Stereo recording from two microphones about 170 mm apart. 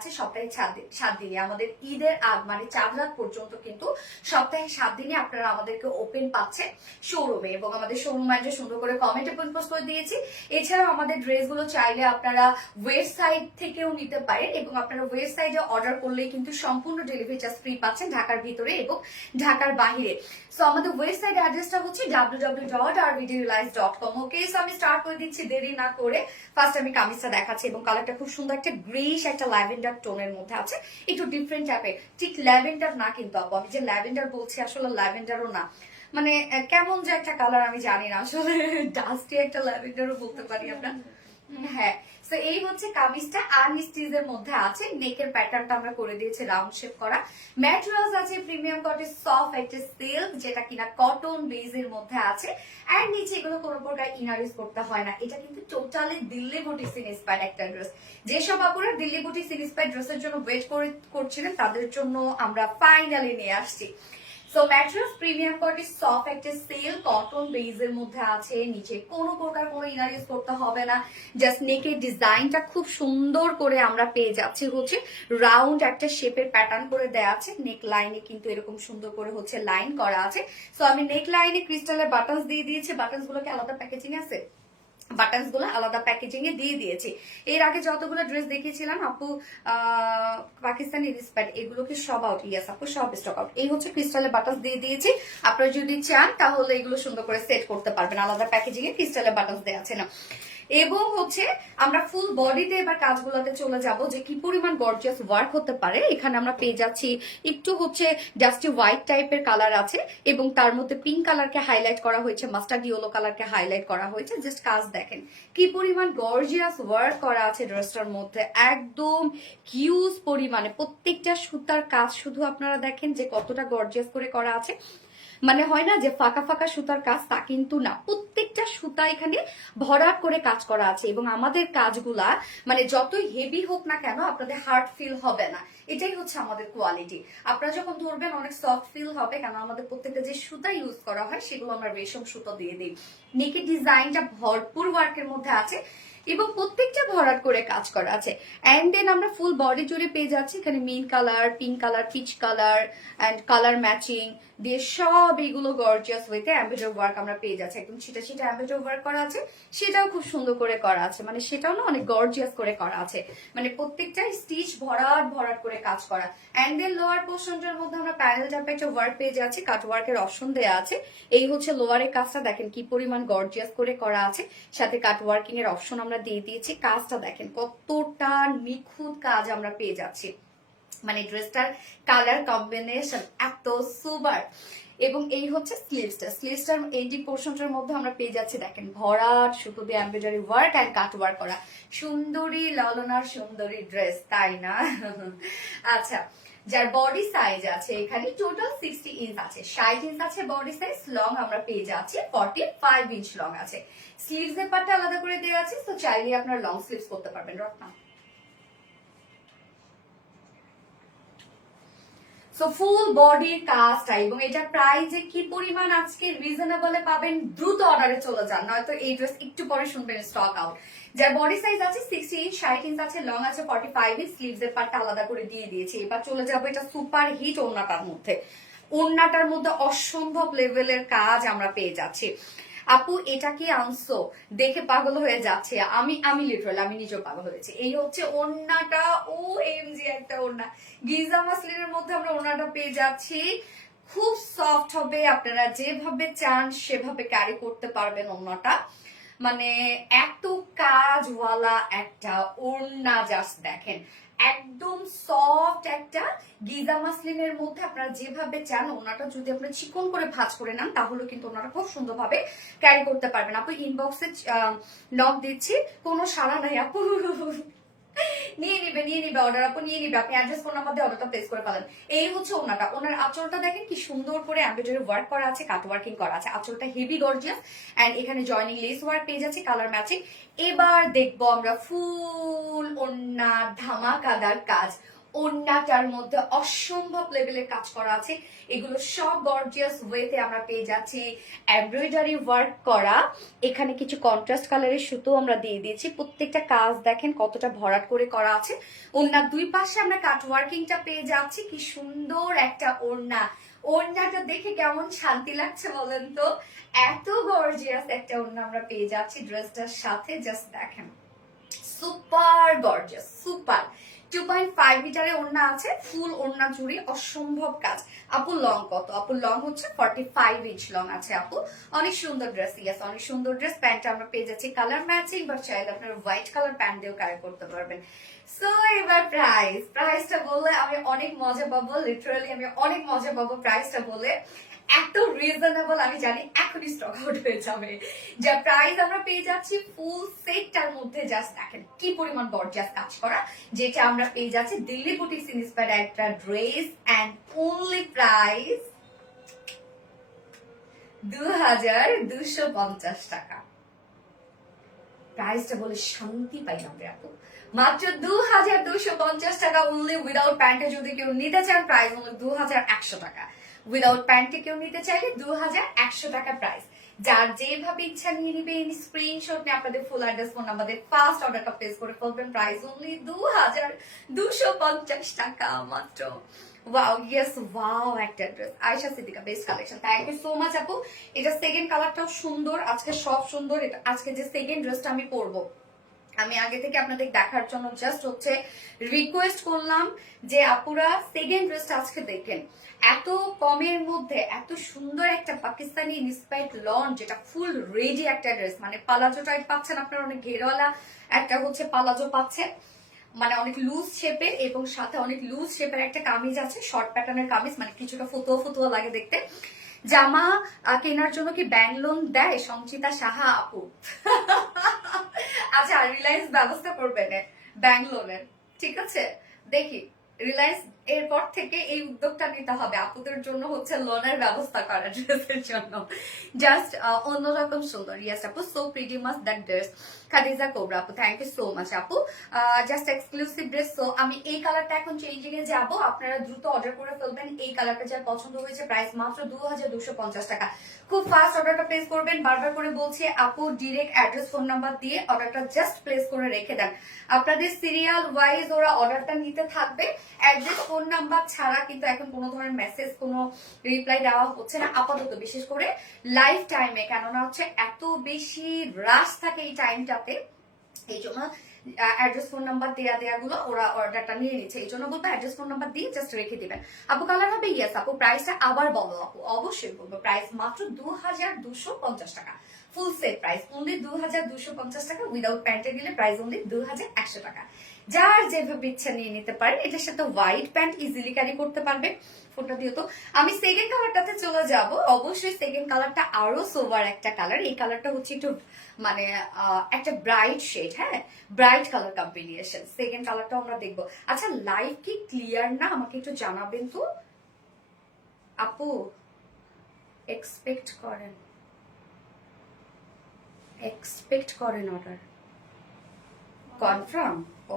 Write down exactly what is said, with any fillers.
সপ্তাহে সাত দিন সাত দিনে আমাদের ঈদের আগ মানে চাঁদ রাত পর্যন্ত কিন্তু সপ্তাহে সাত দিনে আপনারা আমাদেরকে ওপেন পাচ্ছে শোরুমে, এবং আমাদের শোরুম অ্যাড্রেস সুন্দর করে কমেন্টে পোস্ট করে দিয়েছি। এছাড়াও আমাদের ড্রেসগুলো চাইলে আপনারা ওয়েবসাইট থেকেও নিতে পারেন, এবং আপনারা ওয়েবসাইটে অর্ডার করলেই কিন্তু সম্পূর্ণ ডেলিভারি চার্জ ফ্রি পাচ্ছেন ঢাকার ভিতরে এবং ঢাকার বাহিরে। সো আমাদের ওয়েবসাইট অ্যাড্রেসটা হচ্ছে ডাব্লিউ ডাব্লিউ ডাব্লিউ ডট আর V D Reliance dot com. ওকে, সো আমি স্টার্ট করে দিচ্ছি দেরি না করে। ফার্স্ট আমি কামিজটা দেখাচ্ছি, এবং কালারটা খুব সুন্দর একটা গ্রেইশ একটা ল্যাভেন্ডার টোনের মধ্যে আছে, একটু ডিফারেন্ট টাইপের। ঠিক ল্যাভেন্ডার না কিন্তু আপু, আমি যে ল্যাভেন্ডার বলছি আসলে ল্যাভেন্ডারও না, মানে কেমন যে একটা কালার আমি জানি না, আসলে ডাস্টি একটা ল্যাভেন্ডারও বলতে পারি আমরা। হ্যাঁ, তো এই হচ্ছে কামিজটা আনস্টিচের মধ্যে আছে। নেকের প্যাটার্নটা আমরা করে দিয়েছি রাউন্ড শেপ করা। ম্যাটেরিয়ালস আছে প্রিমিয়াম কটন সফট একটা সিল্ক, যেটা কিনা কটন বেজের মধ্যে আছে। আর নিচে এগুলো কোনো প্রকার ইনারিস করতে হয় না। এটা কিন্তু টোটালি দিল্লি বুটিক ইন্সপায়ার্ড একটা ড্রেস। যেসব আপুরা দিল্লি বুটিক ইন্সপায়ার্ড ড্রেসের জন্য ওয়েট করছিলেন তাদের জন্য আমরা ফাইনালি নিয়ে আসছি। So materials premium quality soft একটা সিল্ক কটন বেজের মধ্যে আছে। নিচে কোনো প্রকার কোনো ইনারিস করতে হবে না, জাস্ট নেকের ডিজাইনটা খুব সুন্দর করে আমরা পেয়ে যাচ্ছি হচ্ছে রাউন্ড একটা শেপের প্যাটার্ন করে দেওয়া আছে। নেক লাইনে কিন্তু এরকম সুন্দর করে হচ্ছে লাইন করা আছে। সো আমি নেক লাইনে ক্রিস্টালের বাটনস দিয়ে দিয়েছি। বাটনস গুলোকে আলাদা প্যাকেজিং আছে, বাটনস গুলো আলাদা প্যাকেজিং এ দিয়ে দিয়েছি। এর আগে যতগুলো ড্রেস দেখিয়েছিলাম আপু পাকিস্তানি রিসপ্যাট, এগুলোকে সব আউট। ইয়াস আপু, সব স্টক আউট। এই হচ্ছে ক্রিস্টালের বাটনস দিয়ে দিয়েছি। আপনারা যদি চান তাহলে এগুলো সুন্দর করে সেট করতে পারবেন। আলাদা প্যাকেজিং এ ক্রিস্টালের বাটনস দেওয়া আছে না। এবং হচ্ছে আমরা ফুল বডিতে এবার কাজগুলোতে চলে যাব যে কি পরিমাণ গর্জিয়াস ওয়ার্ক হতে পারে। এখানে আমরা পেয়ে যাচ্ছি একটু হচ্ছে ডাস্টি হোয়াইট টাইপের কালার আছে, এবং তার মধ্যে পিঙ্ক কালারকে হাইলাইট করা হয়েছে, মাস্টার্ড ইয়েলো কালারকে হাইলাইট করা হয়েছে। জাস্ট কাজ দেখেন কি পরিমাণ গর্জিয়াস ওয়ার্ক করা আছে ড্রেসটার মধ্যে, একদম হিউজ পরিমাণে। প্রত্যেকটা সুতার কাজ শুধু আপনারা দেখেন যে কতটা গর্জিয়াস করে করা আছে। মানে হয় না যে ফাঁকা ফাঁকা সুতার কাজ, তা কিন্তু না, প্রত্যেকটা সুতা এখানে ভরাট করে কাজ করা আছে। এবং আমাদের কাজগুলা মানে যতই হেভি হোক না কেন আপনাদের হার্ড ফিল হবে না, এটাই হচ্ছে আমাদের কোয়ালিটি। আপনারা যখন ধরবেন অনেক সফট ফিল হবে, কেন আমাদের প্রত্যেকটা যে সুতা ইউজ করা হয় সেগুলো আমরা রেশম সুতো দিয়ে দিই। নেকের ডিজাইনটা ভরপুর ওয়ার্কের মধ্যে আছে এবং প্রত্যেকটা ভরাট করে কাজ করা আছে। এন্ড দেন আমরা ফুল বডি জুড়ে পেয়ে যাচ্ছি এখানে মিন colour, pink colour, peach colour and colour matching দিয়ে সব এগুলো গর্জিয়াস ওয়েতে এমব্রয়ডারি ওয়ার্ক আমরা পেয়ে যাচ্ছি। একদম ছিটা ছিটা এমব্রয়ডারি ওয়ার্ক করা আছে, সেটাও খুব সুন্দর করে করা আছে, মানে সেটাও না অনেক গর্জিয়াস করে করা আছে, মানে প্রত্যেকটা স্টিচ ভরাট ভরাট করে কাজ করা। এন্ড দেন লোয়ার পোর্শনটার মধ্যে আমরা প্যানেল টাইপের একটা ওয়ার্ক পেয়ে যাচ্ছি, কাট ওয়ার্কের অপশন দেওয়া আছে। এই হচ্ছে লোয়ারের কাজটা দেখেন কি পরিমাণ গর্জিয়াস করে করা আছে, সাথে কাট ওয়ার্কিং এর অপশন আমরা দিয়ে দিয়েছি। কাজটা দেখেন কতটা নিখুঁত কাজ আমরা পেয়ে যাচ্ছি, মানে ড্রেসটার কালার কম্বিনেশন এত সুপার। এবং এই হচ্ছে স্লিভসটা, স্লিভসটার এন্ডিং পোর্শনটার মধ্যে আমরা পেয়ে যাচ্ছি দেখেন ভরাট সুতো দিয়ে embroidery work and cut work করা। সুন্দরী ললনার সুন্দরী ড্রেস, তাই না? আচ্ছা, যার বডি সাইজ আছে এখানে টোটাল সিক্সটি ইঞ্চ আছে, ষাট ইঞ্চ আছে বডি সাইজ, লং আমরা পেয়ে যাচ্ছি ফর্টি ফাইভ ইঞ্চ লং আছে। স্লিভস এর পার্টটা আলাদা করে দেওয়া আছে, তো চাইলে আপনারা লং স্লিভস করতে পারবেন। রত্না সো ফুল বডির কাজটা, এবং এটা প্রাইস কি পরিমাণ আজকে রিজনেবল পাবেন, দ্রুত অর্ডারে চলে যান, নয়তো এই ড্রেস একটু পরে শুনবেন স্টক আউট। যার বডি সাইজ আছে সিক্সটি ইঞ্চ, ষাট ইঞ্চ আছে, লং আছে ফর্টি ফাইভ ইঞ্চ, স্লিভস এর পার্টটা আলাদা করে দিয়ে দিয়েছি। এবার চলে যাবো এটা সুপার হিট ওড়নাটার মধ্যে। ওড়নাটার মধ্যে অসম্ভব লেভেলের কাজ আমরা পেয়ে যাচ্ছি। আপু এটা কি আনছো, দেখে পাগল হয়ে যাচ্ছে। আমি আমি লিটারাল আমি নিজেও পাগল হয়েছি। এই হচ্ছে ওড়নাটা, ও এমজি একটা ওড়না, গিজা মাসলিনের মধ্যে আমরা ওড়নাটা পেয়ে যাচ্ছি। খুব সফট হবে, আপনারা যেভাবে চান সেভাবে ক্যারি করতে পারবেন ওড়নাটা, মানে এত কাজওয়ালা একটা ওড়না, জাস্ট দেখেন। একদম সফট একটা গিজা মাসলিনের মধ্যে আপনারা যেভাবে চান ওনাটা যদি আপনি চিকন করে ভাঁজ করে নেন তাহলে কিন্তু ওনারা খুব সুন্দরভাবে ক্যারি করতে পারবেন। আপু ইনবক্সে নক দিচ্ছি, কোনো সাড়া নাই আপু, নিয়ে নিবে নিয়ে নিবে অর্ডার আপু নিয়ে নিবে, আপনি অ্যাড্রেস ফোন নাম্বার দিয়ে অর্ডারটা প্লেস করে ফেলেন। এই হচ্ছে ওনাটা, ওনার আঁচলটা দেখেন কি সুন্দর করে এমব্রয়ডারি ওয়ার্ক করা আছে, কাট ওয়ার্কিং করা আছে, আঁচলটা হেভি গর্জিয়াস এন্ড এখানে জয়নিং লেস ওয়ার্ক পেয়ে যাচ্ছে কালার ম্যাচিং। এবার দেখবো আমরা ফুল ওন্না ধামাকাদার কাজ, ওন্নাটার মধ্যে অসম্ভব লেভেলের কাজ করা আছে, এগুলো সব গর্জিয়াস ওয়েতে আমরা পেয়ে যাচ্ছি এমব্রয়ডারি ওয়ার্ক করা। এখানে কিছু কন্ট্রাস্ট কালারের সুতো আমরা দিয়ে দিয়েছি, প্রত্যেকটা কাজ দেখেন কতটা ভরাট করে করা আছে। ওন্নার দুই পাশে আমরা কাট ওয়ার্কিংটা পেয়ে যাচ্ছি, কি সুন্দর একটা ওড়না, ওড়নাটা দেখে কেমন শান্তি লাগছে বলেন তো, এত গর্জিয়াস একটা ওড়না আমরা পেয়ে যাচ্ছি ড্রেসটার সাথে। জাস্ট দেখেন super gorgeous, super two point five মিটারে ওড়না আছে, ফুল ওড়না জুড়ে অসম্ভব কাজ। আপু লং কত? আপু লং হচ্ছে ফর্টি ফাইভ ইঞ্চ লং আছে আপু, অনেক সুন্দর ড্রেস, ইয়াস অনেক সুন্দর ড্রেস। প্যান্টটা আমরা পেয়ে যাচ্ছি কালার ম্যাচিং, বা চাইলে আপনারা হোয়াইট কালার প্যান্ট দিয়েও ক্যারি করতে পারবেন। সো এবার প্রাইস, প্রাইসটা বললে আমি অনেক মজা পাবো, লিটারালি আমি অনেক মজা পাবো প্রাইসটা বলে, এত রিজনেবল আমি জানি এখনই স্টক আউট হয়ে যাবে। যা প্রাইস আমরা পেয়ে যাচ্ছি ফুল সেটটার মধ্যে, জাস্ট দেখেন কি পরিমাণ গর্জিয়াস কাজ করা, যেটা আমরা পেয়ে যাচ্ছি দিল্লি বুটিক্স ইন্সপায়ার্ড একটা ড্রেস এন্ড অনলি প্রাইস দুই হাজার দুইশো পঞ্চাশ টাকা। প্রাইসটা বলে শান্তি পাইলাম রে আপু, মাত্র দুই হাজার দুইশো পঞ্চাশ টাকা অনলি। উইদাউট প্যান্টে যদি কেউ নিতে চান প্রাইস হলো দুই হাজার একশো টাকা, উইদাউট প্যান্টে কেউ নিতে চাইলে দুই হাজার একশো টাকা প্রাইস। যার যেভাবে ইচ্ছা নিয়ে নিবেন, স্ক্রিনশট নিয়ে আপনাদের full address phone number first অর্ডারটা প্লেস করে ফেলবেন। প্রাইস অনলি দুই হাজার দুইশো পঞ্চাশ টাকা মাত্র। ওয়াও, ইয়েস ওয়াও একটা dress, Ayesha Siddika best collection, thank you so much আপু। এটা সেকেন্ড কালারটাও সুন্দর, আজকে সব সুন্দর। এটা আজকে যে সেকেন্ড ড্রেসটা আমি পরবো, আমি আগে থেকে আপনাদের দেখার জন্য জাস্ট হচ্ছে রিকোয়েস্ট করলাম যে আপুরা সেকেন্ড ড্রেসটা আজকে দেখেন। এত কমের মধ্যে এত সুন্দর একটা পাকিস্তানি ইন্সপায়ার্ড লন, যেটা ফুল রেডি একটা ড্রেস, মানে পালাজো টাইপ পাচ্ছেন আপনারা, অনেক ঘেরওয়ালা একটা হচ্ছে পালাজো পাচ্ছেন, মানে অনেক লুজ শেপের, এবং সাথে অনেক লুজ শেপের একটা কামিজ আছে, শর্ট প্যাটার্নের কামিজ, মানে কিছুটা ফতুয়া ফতুয়া লাগে দেখতে। জামা কেনার জন্য কি ব্যাংক লোন দেয় সংচিতা সাহা আপু? আচ্ছা, রিলায়েন্স ব্যবস্থা করবেন ব্যাংক লোনের, ঠিক আছে। দেখি রিলায়েন্স এরপর থেকে এই উদ্যোগটা নিতে হবে আপুদের জন্য, হচ্ছে লোনের ব্যবস্থা করা ড্রেসের জন্য। জাস্ট অন্যরকম সুন্দর, ইয়েস আপু, so pretty much that dress. Khadija cobra আপু, থ্যাংক ইউ সো মাচ আপু, জাস্ট এক্সক্লুসিভ ড্রেস। সো আমি এই কালারটা এখন চেঞ্জিং এ যাবো, আপনারা দ্রুত অর্ডার করে ফেলবেন। এই কালারটা যার পছন্দ হয়েছে প্রাইস মাত্র দুই হাজার দুশো পঞ্চাশ টাকা। খুব ফাস্ট অর্ডারটা প্লেস করবেন, বারবার করে বলছি আপু ডিরেক্ট অ্যাড্রেস ফোন নাম্বার দিয়ে অর্ডারটা জাস্ট প্লেস করে রেখে দেন। আপনাদের সিরিয়াল ওয়াইজ ওরা অর্ডারটা নিতে থাকবে, অ্যাড্রেস ফোন নাম্বার ছাড়া কিন্তু এখন কোনো ধরনের মেসেজ কোনো রিপ্লাই দেওয়া হচ্ছে না আপাতত, বিশেষ করে লাইভ টাইমে, কেননা হচ্ছে এত বেশি রাশ থাকে এই টাইমটাতে, এই জন্য অ্যাড্রেস ফোন নাম্বার দেয়া দেয়া গুলো ওরা অর্ডারটা নিয়ে নিচ্ছে। এই জন্য বলবো অ্যাড্রেস ফোন নাম্বার দিয়ে জাস্ট রেখে দিবেন। আপু কালার হবে? ইয়েস আপু। প্রাইসটা আবার বলো আপু? অবশ্যই বলবো। প্রাইস মাত্র দুই হাজার দুশো পঞ্চাশ টাকা, ফুল সেট প্রাইস অনলি দুই হাজার দুশো পঞ্চাশ টাকা, উইদাউট প্যান্টে নিলে প্রাইস অনলি দুই হাজার একশো টাকা। যার যেভাবে ইচ্ছা নিয়ে নিতে পারেন। এটার সাথে হোয়াইট প্যান্ট ইজিলি ক্যারি করতে পারবে। ফোনটা দিয়ে তো আমি সেকেন্ড কালারটাতে চলে যাব। অবশ্যই সেকেন্ড কালারটা আরো সোভার একটা কালার। এই কালারটা হচ্ছে একটু মানে একটা ব্রাইট শেড, হ্যাঁ ব্রাইট কালার কম্বিনেশন। সেকেন্ড কালারটা আমরা দেখবো। আচ্ছা লাইভ কি ক্লিয়ার না আমাকে একটু জানাবেন তো আপু, এক্সপেক্ট করেন এক্সপেক্ট করেন অর্ডার কনফার্ম।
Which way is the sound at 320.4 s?
20° left (ahead or behind).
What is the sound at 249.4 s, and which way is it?
A woman's voice, 15° left (ahead or behind).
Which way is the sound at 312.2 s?
15° left (ahead or behind).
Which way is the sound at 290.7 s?
15° left (ahead or behind).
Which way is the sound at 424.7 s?
20° left (ahead or behind).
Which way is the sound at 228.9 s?
20° left (ahead or behind).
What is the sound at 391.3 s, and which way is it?
A woman's voice, 15° left (ahead or behind).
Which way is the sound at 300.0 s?
15° left (ahead or behind).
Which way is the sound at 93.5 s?
20° left (ahead or behind).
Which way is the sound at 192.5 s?
20° left (ahead or behind).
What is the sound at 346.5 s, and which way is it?
A woman's voice, 15° left (ahead or behind).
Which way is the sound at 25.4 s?
15° left (ahead or behind).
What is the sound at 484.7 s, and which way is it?
A woman's voice, 15° left (ahead or behind).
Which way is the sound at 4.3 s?
15° left (ahead or behind).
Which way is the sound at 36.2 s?
15° left (ahead or behind).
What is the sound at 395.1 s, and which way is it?
A woman's voice, 15° left (ahead or behind).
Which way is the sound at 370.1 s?
15° left (ahead or behind).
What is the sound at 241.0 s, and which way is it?
A woman's voice, 20° left (ahead or behind).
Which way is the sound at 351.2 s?
15° left (ahead or behind).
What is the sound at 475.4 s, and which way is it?
A woman's voice, 15° left (ahead or behind).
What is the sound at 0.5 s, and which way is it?
A woman's voice, 15° left (ahead or behind).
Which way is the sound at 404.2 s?
20° left (ahead or behind).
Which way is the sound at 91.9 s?
20° left (ahead or behind).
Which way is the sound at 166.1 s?
15° left (ahead or behind).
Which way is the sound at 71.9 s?
20° left (ahead or behind).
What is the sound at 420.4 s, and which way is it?
Speech, 15° left (ahead or behind).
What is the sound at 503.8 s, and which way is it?
A woman's voice, 15° left (ahead or behind).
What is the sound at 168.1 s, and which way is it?
A woman's voice, 15° left (ahead or behind).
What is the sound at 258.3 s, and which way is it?
A woman's voice, 15° left (ahead or behind).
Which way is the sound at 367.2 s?
15° left (ahead or behind).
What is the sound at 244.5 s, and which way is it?
A woman's voice, 15° left (ahead or behind).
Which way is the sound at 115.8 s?
20° left (ahead or behind).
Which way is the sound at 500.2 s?
15° left (ahead or behind).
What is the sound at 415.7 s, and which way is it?
Speech, 15° left (ahead or behind).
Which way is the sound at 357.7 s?
15° left (ahead or behind).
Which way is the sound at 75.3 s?
10° left (ahead or behind).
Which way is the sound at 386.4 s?
15° left (ahead or behind).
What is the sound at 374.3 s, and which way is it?
A woman's voice, 15° left (ahead or behind).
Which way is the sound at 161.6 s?
30° left (ahead or behind).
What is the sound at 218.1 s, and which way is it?
A woman's voice, 15° left (ahead or behind).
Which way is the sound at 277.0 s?
25° left (ahead or behind).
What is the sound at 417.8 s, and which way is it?
Speech, 15° left (ahead or behind).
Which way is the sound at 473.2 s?
15° left (ahead or behind).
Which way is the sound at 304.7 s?
15° left (ahead or behind).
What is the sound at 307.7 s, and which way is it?
A woman's voice, 15° left (ahead or behind).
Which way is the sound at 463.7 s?
15° left (ahead or behind).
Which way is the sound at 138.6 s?
15° left (ahead or behind).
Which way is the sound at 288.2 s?
15° left (ahead or behind).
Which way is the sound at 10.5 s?
15° left (ahead or behind).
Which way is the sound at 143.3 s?
20° left (ahead or behind).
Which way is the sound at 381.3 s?
15° left (ahead or behind).